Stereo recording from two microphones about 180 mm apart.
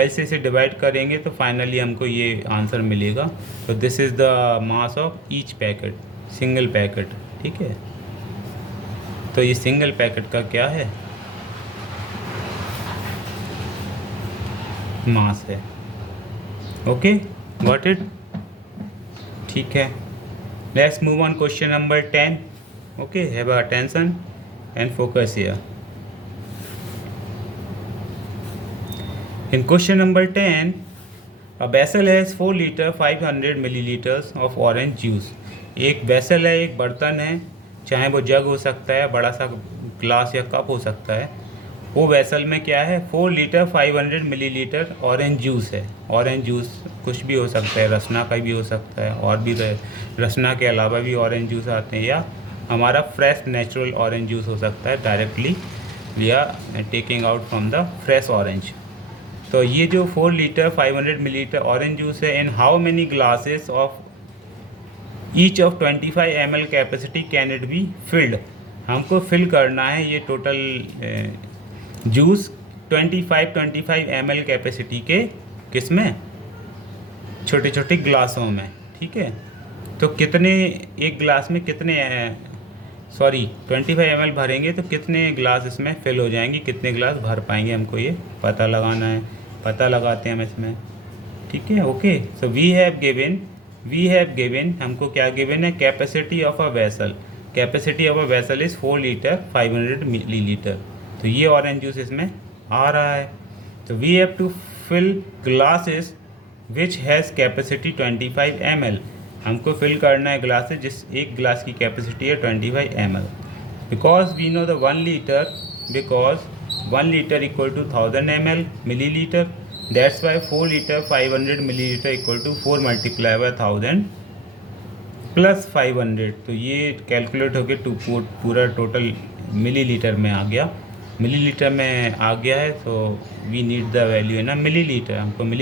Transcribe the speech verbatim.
ऐसे से डिवाइड करेंगे तो फाइनली हमको ये आंसर मिलेगा। तो this is the mass of each packet, single packet, ठीक है। तो ये सिंगल पैकेट का क्या है, मास है। ओके, गॉट इट, ठीक है। Let's move on question number ten. Okay, have attention and focus here. In question number ten, a vessel has four liter five hundred milliliters of orange juice. एक vessel है, एक बर्तन है, चाहे वो जग हो सकता है, बड़ा सा ग्लास या कप हो सकता है। वो vessel में क्या है, four litre five hundred millilitre orange juice है। ऑरेंज जूस कुछ भी हो सकता है, रसना का भी हो सकता है, और भी रसना के अलावा भी ऑरेंज जूस आते हैं, या हमारा फ्रेश नेचुरल ऑरेंज जूस हो सकता है, directly we are taking out from the fresh orange. तो ये जो four litre five hundred millilitre orange juice है, in how many glasses of each of twenty five M L capacity can it be filled. हमको fill करना है ये total juice twenty five twenty five M L capacity के किस में, छोटे छोटे ग्लासों में, ठीक है। तो कितने, एक ग्लास में कितने, sorry twenty five M L भरेंगे तो कितने ग्लास इसमें फिल हो जाएंगे, कितने ग्लास भर पाएंगे, हमको ये पता लगाना है। पता लगाते हैं हम इसमें, ठीक है। Okay, so we have given we have given हमको क्या गिवन है, capacity of a vessel. Capacity of a vessel is four litre five hundred millilitre. तो ये ऑरेंज जूस इसमें आ रहा है। तो we have to fill glasses which has capacity twenty five M L. हमको फिल करना है ग्लासेस जिस एक ग्लास की कैपेसिटी है twenty five M L. Because we know the one litre because one litre equal two thousand M L millilitre, that's why four litre five hundred millilitre equal to four multiply by thousand plus five hundred. तो ये calculate होकर to पूरा total millilitre में आ गया, millilitre में आ गया है। तो वी नीड द वैल्यू है ना मिलीलीटर, हमको मिली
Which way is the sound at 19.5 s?
50° right (ahead or behind).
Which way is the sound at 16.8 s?
50° right (ahead or behind).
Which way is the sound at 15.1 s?
50° right (ahead or behind).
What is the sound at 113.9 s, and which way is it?
Speech, 50° right (ahead or behind).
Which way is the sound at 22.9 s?
55° right (ahead or behind).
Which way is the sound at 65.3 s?
50° right (ahead or behind).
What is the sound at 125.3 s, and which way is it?
Speech, 50° right (ahead or behind).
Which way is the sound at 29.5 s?
50° right (ahead or behind).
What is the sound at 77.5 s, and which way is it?
A man's voice, 50° right (ahead or behind).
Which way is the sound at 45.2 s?
50° right (ahead or behind).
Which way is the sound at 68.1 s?
50° right (ahead or behind).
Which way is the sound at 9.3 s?
50° right (ahead or behind).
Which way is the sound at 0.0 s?
50° right (ahead or behind).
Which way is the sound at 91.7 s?
50° right (ahead or behind).